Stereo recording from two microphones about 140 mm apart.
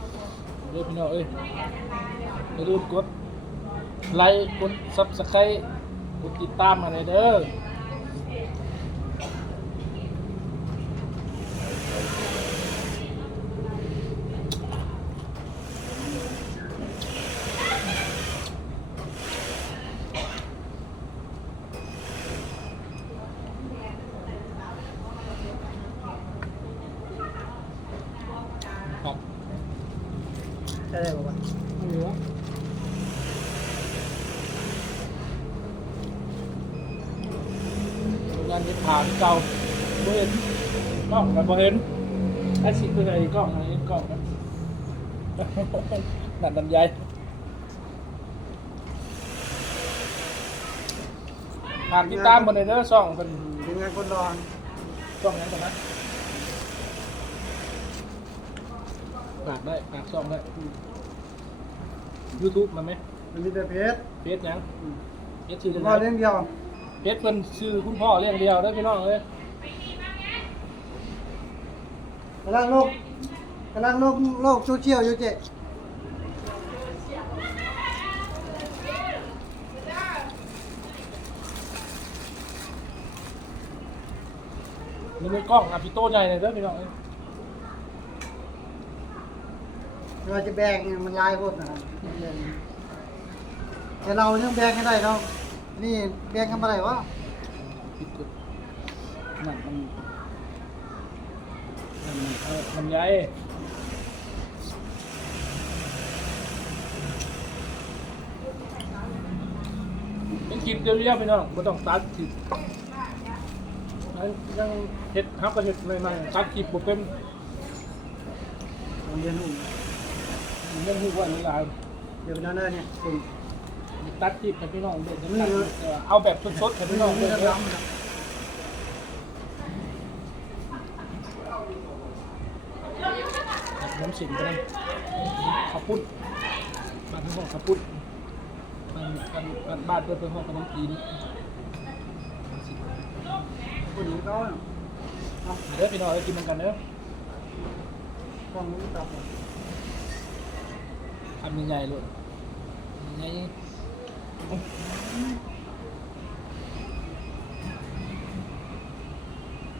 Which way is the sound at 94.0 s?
Centre (ahead or behind).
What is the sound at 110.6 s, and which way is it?
Speech, 30° right (ahead or behind).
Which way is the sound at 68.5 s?
30° right (ahead or behind).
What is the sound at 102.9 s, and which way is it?
Speech, 30° right (ahead or behind).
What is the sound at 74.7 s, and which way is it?
Speech, centre (ahead or behind).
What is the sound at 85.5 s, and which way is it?
A man's voice, 30° right (ahead or behind).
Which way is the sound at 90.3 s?
Centre (ahead or behind).